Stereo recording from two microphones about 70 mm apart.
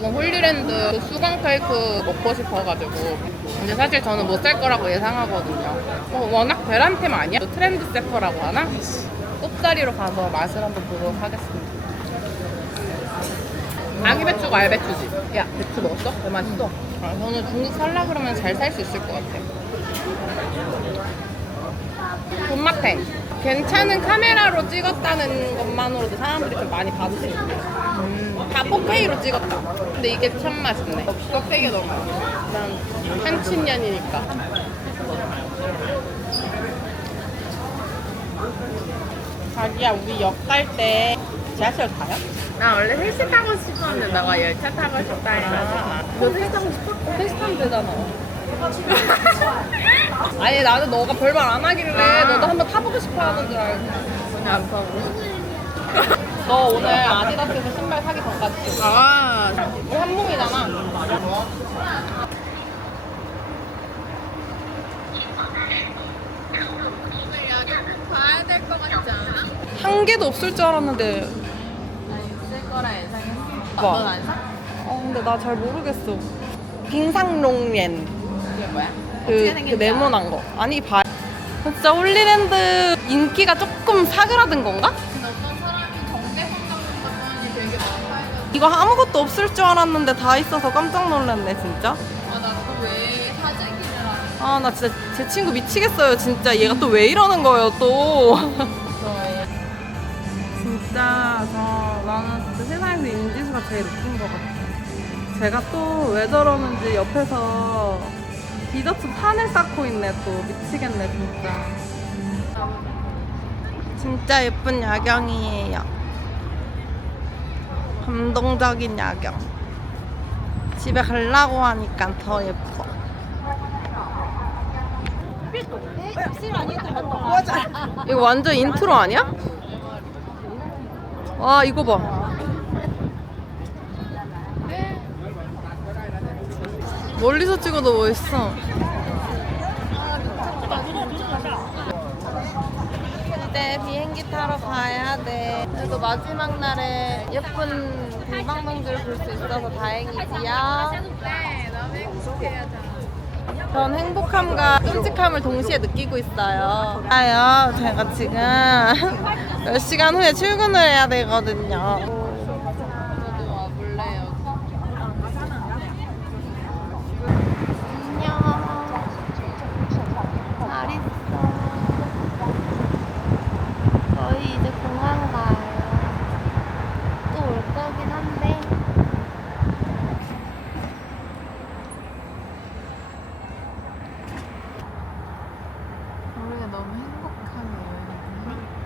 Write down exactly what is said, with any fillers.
홀리랜드 수강 케이크 먹고 싶어가지고. 근데 사실 저는 못 살 거라고 예상하거든요. 어, 워낙 베란템 아니야? 트렌드 세터라고 하나? 꽃다리로 가서 맛을 한번 보도록 하겠습니다. 아기 배추가 알배추지? 야, 배추 먹었어? 왜 맛있어? 아, 저는 중국 살라 그러면 잘 살 수 있을 것 같아. 돈마탱. 괜찮은 카메라로 찍었다는 것만으로도 사람들이 좀 많이 봐주시는데 음, 다 포케이로 찍었다. 근데 이게 참 맛있네. 껍데기가 너무 맛있어. 난 한친년이니까. 자기야, 우리 역 갈 때 지하철 타요? 나 원래 택시 타고 싶었는데 너가 열차 타고 싶다 해가지고. 너 택시 타고 싶어? 택시 타면 되잖아. 아니 나는 너가 별말 안 하길래 아. 너도 한번 타보고 싶어 하는 줄 알고. 전혀 안 타고. 너 오늘 아디다스에서 신발 사기 전까지 찍어. 아, 우리 한몽이잖아. 봐야 될 것 같지 않아? 한 개도 없을 줄 알았는데. 나 있을 거라 예상했어. 넌 안 사? 어, 근데 나 잘 모르겠어. 빙상롱옌. 뭐야? 그, 그 네모난 거. 아니 봐. 진짜 홀리랜드 인기가 조금 사그라든 건가? 근데 어떤 사람이 정대성장 같은 되게 많아. 이거 아무것도 없을 줄 알았는데 다 있어서 깜짝 놀랐네 진짜. 아, 나 또 왜 사재기를 아, 나 진짜 제 친구 미치겠어요 진짜. 얘가 또 왜 이러는 거예요 또. 진짜 저 나는 진짜 세상에서 인지수가 제일 웃긴 것 같아. 제가 또 왜 저러는지 옆에서 디저트 판을 쌓고 있네 또. 미치겠네 진짜. 진짜 예쁜 야경이에요. 감동적인 야경. 집에 가려고 하니까 더 예뻐. 이거 완전 인트로 아니야? 와 이거 봐. 멀리서 찍어도 멋있어. 이제 비행기 타러 가야 돼. 그래도 마지막 날에 예쁜 불방망들 볼 수 있어서 다행이지요. 너무 행복해요. 전 행복함과 끔찍함을 동시에 느끼고 있어요. 아요, 제가 지금 몇 시간 후에 출근을 해야 되거든요.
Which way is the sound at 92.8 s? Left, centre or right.
Right.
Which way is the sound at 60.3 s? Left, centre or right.
Centre.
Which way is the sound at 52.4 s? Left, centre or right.
Centre.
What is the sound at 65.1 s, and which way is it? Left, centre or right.
Vehicle, right.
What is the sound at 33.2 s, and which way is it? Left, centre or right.
Speech, centre.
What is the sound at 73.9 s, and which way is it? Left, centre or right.
Speech, left.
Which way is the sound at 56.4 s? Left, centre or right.
Centre.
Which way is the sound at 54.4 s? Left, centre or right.
Left.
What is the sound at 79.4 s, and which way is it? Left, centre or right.
Speech, left.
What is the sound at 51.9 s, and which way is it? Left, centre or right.
Speech, left.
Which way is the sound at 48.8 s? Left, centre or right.
Left.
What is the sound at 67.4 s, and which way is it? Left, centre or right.
Vehicle, right.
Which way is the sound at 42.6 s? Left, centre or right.
Left.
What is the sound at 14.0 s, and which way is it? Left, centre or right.
Speech, centre.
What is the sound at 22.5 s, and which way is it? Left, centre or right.
Speech, centre.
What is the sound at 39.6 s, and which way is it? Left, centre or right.
Speech, centre.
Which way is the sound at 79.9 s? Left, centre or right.
Centre.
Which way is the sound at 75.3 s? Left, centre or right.
Centre.